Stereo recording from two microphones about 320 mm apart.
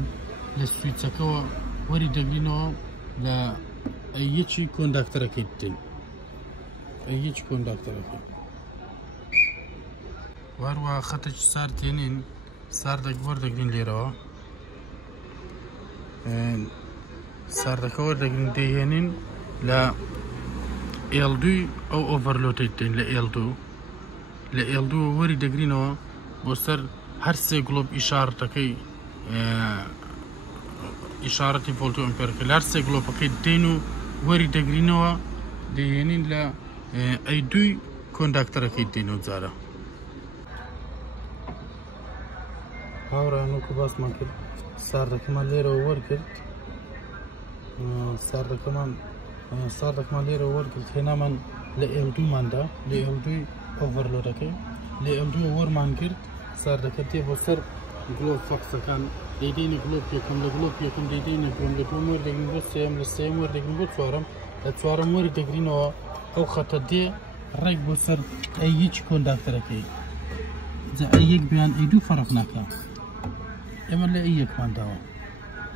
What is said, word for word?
لە سویچەکەەوە وەری دەگرینەوە لە ئەیەکی کۆنداکتەرەکەی بدەین ئەیەکی کۆنداکتەرەکەی وەروە خەتێکی سار تێنین ساردەک وەردەگرین لێرەوە ساردەکە وەردەگرین دەهێنین لە ئێڵ دوو ئەو ئۆڤەرلۆتەی بدەین لە ئێڵ دوو لە ئێڵ دوو وەری دەگرینەوە بۆ سەر هەر سێ گڵۆب ئیشارەتەکەی ئیشارەتی ڤۆڵت و ئەمپێرەکە لە هەر سێ گڵۆپەکەی دێن و وەری دەگرینەوە دەهێنین لە ئەی دووی کۆنداکتەرەکەی دێنەوە جارە هاوڕێیان وەکو باسمان کرد ساردەکەمان لێرەوە وەرگرت ساردەکەمان ساردەکەمان لێرەوە وەرگرت هێنامان لە ئێڵ دووماندا لە ئێڵ دووی ئۆڤەرلۆدەکەی لە ئێڵ دووە وەرمان کرد ساردەکە تێ بۆ سەر گڵۆب فەقسەکان دەیدەینە گڵۆب یەکەم لە گڵۆب یەکەم دەیدەینە دووەم لە دووەم وەردەگرین بۆ سێەم لە سێەم وەردەگرین بۆ چوارەم لە چوارەم وەردەگرینەوە ئەو خەتە دێ ڕێک بۆ سەر ئەیەکی کۆنداکتەرەکەی جا ئەی یەک بیان ئەی دوو فەرق ناکات ئێمە لە ئەی یەکمان داوە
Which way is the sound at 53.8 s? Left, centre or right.
Centre.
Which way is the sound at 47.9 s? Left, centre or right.
Centre.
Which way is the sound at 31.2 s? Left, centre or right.
Centre.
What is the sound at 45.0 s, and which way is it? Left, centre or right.
Speech, centre.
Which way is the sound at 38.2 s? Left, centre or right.
Centre.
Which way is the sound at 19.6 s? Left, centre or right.
Centre.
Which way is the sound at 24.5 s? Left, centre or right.
Centre.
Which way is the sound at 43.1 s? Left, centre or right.
Left.